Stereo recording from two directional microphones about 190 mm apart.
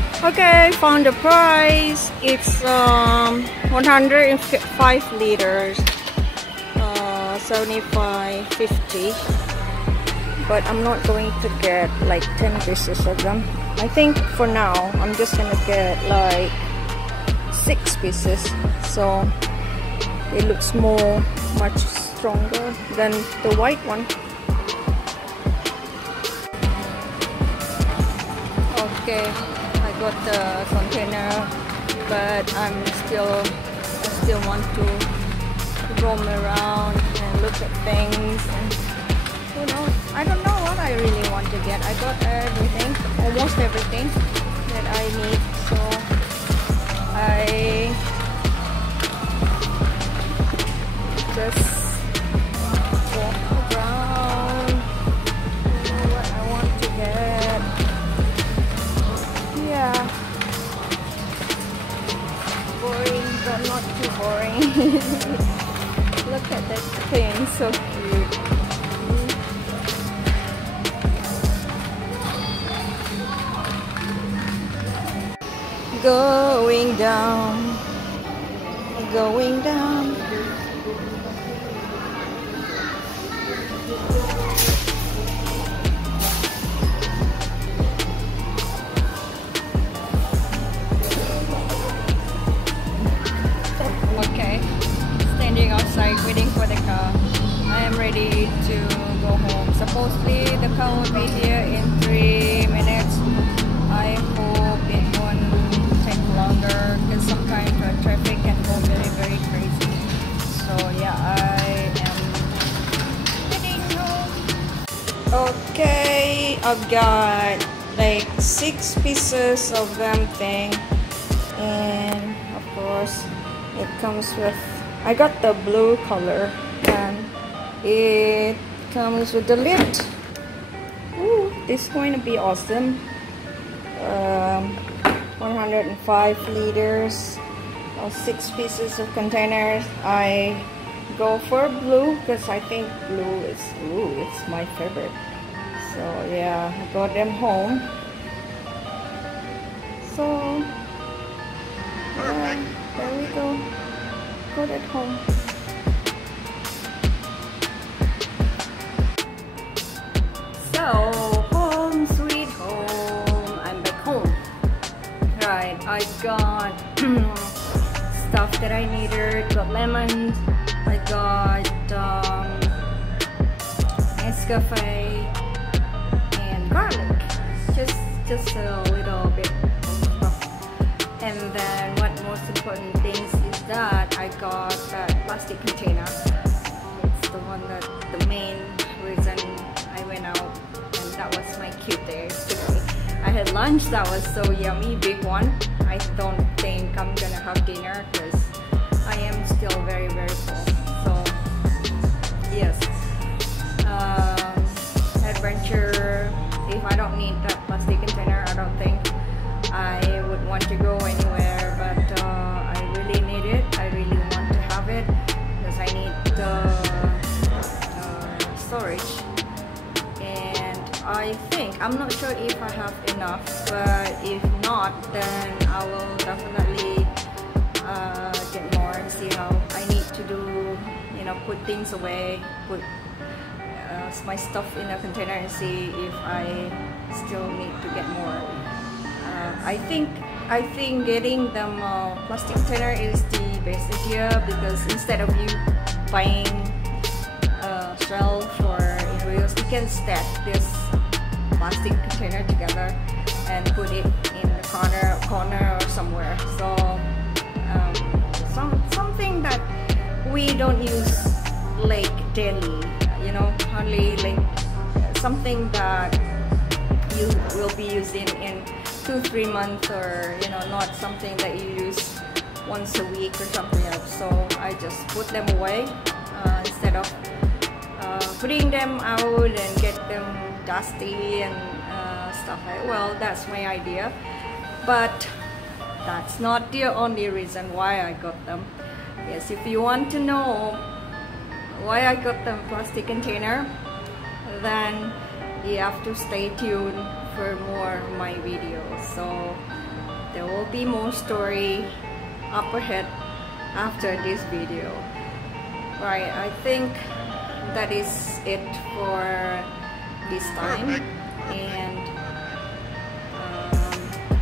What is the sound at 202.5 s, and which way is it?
Music, 5° left (ahead or behind).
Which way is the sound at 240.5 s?
5° left (ahead or behind).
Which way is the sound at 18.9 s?
Centre (ahead or behind).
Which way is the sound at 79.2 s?
5° right (ahead or behind).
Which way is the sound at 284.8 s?
5° left (ahead or behind).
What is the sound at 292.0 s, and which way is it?
A woman's voice, 10° left (ahead or behind).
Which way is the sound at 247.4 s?
Centre (ahead or behind).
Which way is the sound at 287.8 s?
5° left (ahead or behind).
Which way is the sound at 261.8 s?
5° left (ahead or behind).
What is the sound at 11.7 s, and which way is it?
Music, 10° right (ahead or behind).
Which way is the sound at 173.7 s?
Centre (ahead or behind).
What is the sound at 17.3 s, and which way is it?
Music, centre (ahead or behind).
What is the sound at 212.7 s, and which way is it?
Music, centre (ahead or behind).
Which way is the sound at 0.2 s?
10° left (ahead or behind).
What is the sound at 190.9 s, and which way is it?
Music, centre (ahead or behind).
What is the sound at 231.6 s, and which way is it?
Music, 5° left (ahead or behind).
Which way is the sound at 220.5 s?
5° left (ahead or behind).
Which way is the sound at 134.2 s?
10° right (ahead or behind).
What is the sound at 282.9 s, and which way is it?
Music, 5° left (ahead or behind).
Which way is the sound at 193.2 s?
10° left (ahead or behind).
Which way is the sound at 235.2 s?
5° left (ahead or behind).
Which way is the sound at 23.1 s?
Centre (ahead or behind).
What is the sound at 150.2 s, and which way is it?
Music, 5° right (ahead or behind).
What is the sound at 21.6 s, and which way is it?
Music, 10° right (ahead or behind).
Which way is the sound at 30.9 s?
Centre (ahead or behind).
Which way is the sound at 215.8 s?
Centre (ahead or behind).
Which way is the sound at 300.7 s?
5° left (ahead or behind).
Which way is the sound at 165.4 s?
5° left (ahead or behind).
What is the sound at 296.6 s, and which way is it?
A woman's voice, 5° left (ahead or behind).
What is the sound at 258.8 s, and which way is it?
Speech, 5° left (ahead or behind).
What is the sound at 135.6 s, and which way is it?
Music, 15° right (ahead or behind).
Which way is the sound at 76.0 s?
5° right (ahead or behind).